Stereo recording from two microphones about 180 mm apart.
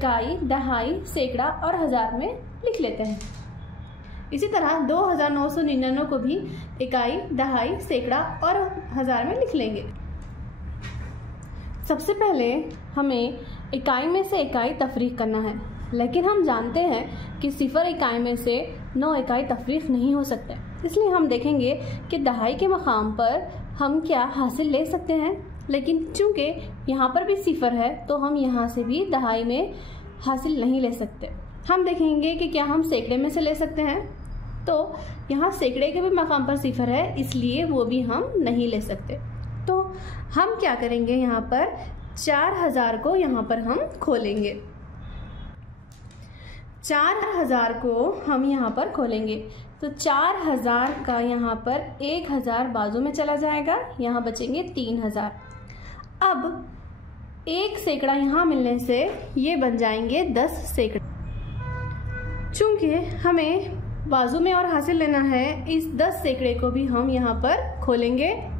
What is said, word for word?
इकाई, दहाई, सैकड़ा और हज़ार में लिख लेते हैं। इसी तरह दो हज़ार नौ सौ निन्यानवे को भी इकाई, दहाई, सैकड़ा और हज़ार में लिख लेंगे। सबसे पहले हमें इकाई में से इकाई तफरीक करना है, लेकिन हम जानते हैं कि सिफर इकाई में से नौ इकाई तफरीक नहीं हो सकते, इसलिए हम देखेंगे कि दहाई के मकाम पर हम क्या हासिल ले सकते हैं। लेकिन चूँकि यहाँ पर भी सिफर है तो हम यहाँ से भी दहाई में हासिल नहीं ले सकते। हम देखेंगे कि क्या हम सैकड़े में से ले सकते हैं, तो यहाँ सैकड़े के भी मकाम पर सिफर है, इसलिए वो भी हम नहीं ले सकते। तो हम क्या करेंगे, यहाँ पर चार हज़ार को यहाँ पर हम खोलेंगे। चार हज़ार को हम यहाँ पर खोलेंगे तो चार हज़ार का यहाँ पर एक हज़ार बाजू में चला जाएगा, यहाँ बचेंगे तीन हज़ार। अब एक सैकड़ा यहाँ मिलने से ये बन जाएंगे दस सैकड़े। चूँकि हमें बाजू में और हासिल लेना है, इस दस सैकड़े को भी हम यहाँ पर खोलेंगे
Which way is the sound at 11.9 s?
35° left (ahead or behind).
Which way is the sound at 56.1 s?
35° left (ahead or behind).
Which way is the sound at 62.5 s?
45° left (ahead or behind).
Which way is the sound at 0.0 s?
30° left (ahead or behind).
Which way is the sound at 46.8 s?
45° left (ahead or behind).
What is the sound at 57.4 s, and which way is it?
A woman's voice, 30° left (ahead or behind).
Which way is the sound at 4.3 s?
40° left (ahead or behind).